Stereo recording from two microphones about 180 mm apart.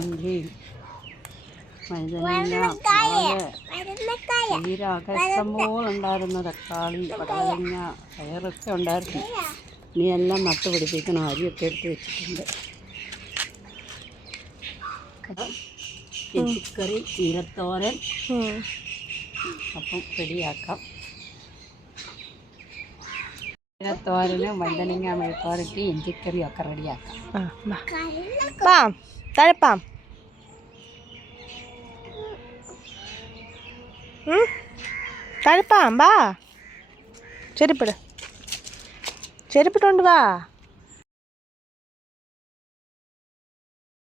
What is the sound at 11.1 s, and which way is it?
Speech, 15° right (ahead or behind).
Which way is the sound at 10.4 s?
Centre (ahead or behind).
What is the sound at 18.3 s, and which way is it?
Speech, 10° right (ahead or behind).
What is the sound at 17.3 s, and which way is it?
Speech, 15° left (ahead or behind).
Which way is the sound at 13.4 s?
10° right (ahead or behind).